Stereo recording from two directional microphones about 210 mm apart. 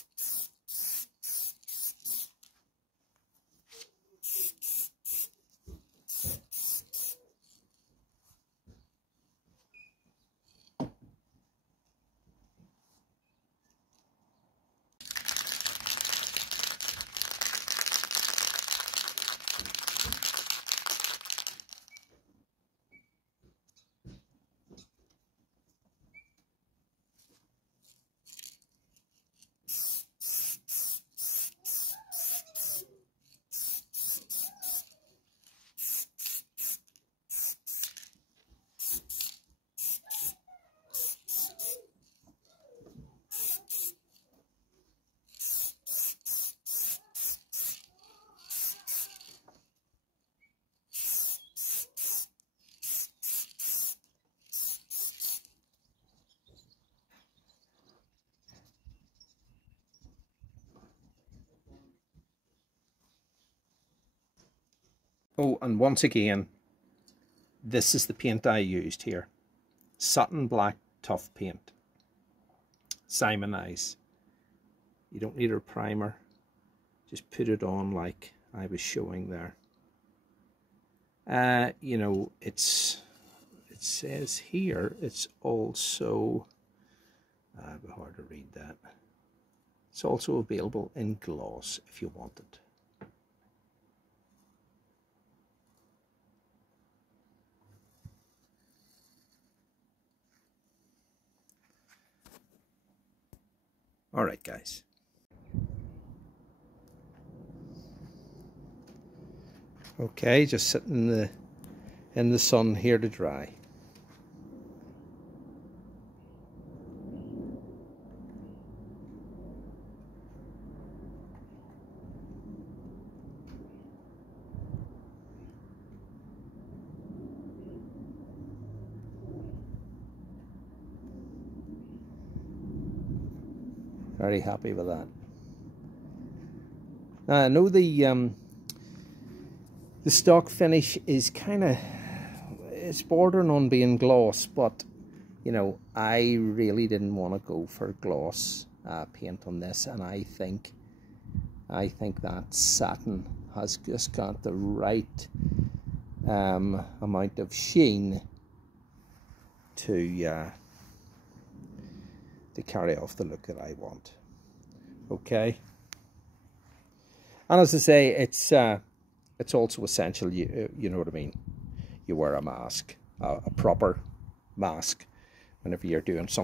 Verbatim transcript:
Oh, and once again, this is the paint I used here. Satin Black Tough Paint. Simonize. You don't need a primer. Just put it on like I was showing there. Uh, you know, it's, it says here, it's also, uh, it'd be hard to read that. It's also available in gloss if you want it. All right, guys. Okay, just sitting in the in the sun here to dry. Very happy with that. Now, I know the um, the stock finish is kind of, it's bordering on being gloss, but you know, I really didn't want to go for gloss uh, paint on this, and I think I think that satin has just got the right um, amount of sheen to uh, to carry off the look that I want. Okay, and as I say, it's uh, it's also essential. You you know what I mean. You wear a mask, a, a proper mask, whenever you're doing something.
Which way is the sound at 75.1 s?
Centre (ahead or behind).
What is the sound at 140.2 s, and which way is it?
Speech, 10° right (ahead or behind).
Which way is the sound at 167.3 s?
10° right (ahead or behind).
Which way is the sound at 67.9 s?
Centre (ahead or behind).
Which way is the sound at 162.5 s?
10° right (ahead or behind).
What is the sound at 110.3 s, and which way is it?
Speech, centre (ahead or behind).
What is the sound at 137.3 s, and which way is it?
Speech, 15° right (ahead or behind).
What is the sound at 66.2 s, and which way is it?
Speech, 5° left (ahead or behind).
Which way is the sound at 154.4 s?
20° right (ahead or behind).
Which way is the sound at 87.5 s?
Centre (ahead or behind).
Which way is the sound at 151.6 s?
15° right (ahead or behind).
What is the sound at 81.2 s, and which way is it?
Speech, centre (ahead or behind).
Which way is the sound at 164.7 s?
10° right (ahead or behind).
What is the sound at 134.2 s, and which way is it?
Speech, 15° right (ahead or behind).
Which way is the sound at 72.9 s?
Centre (ahead or behind).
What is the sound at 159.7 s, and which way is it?
Speech, 10° right (ahead or behind).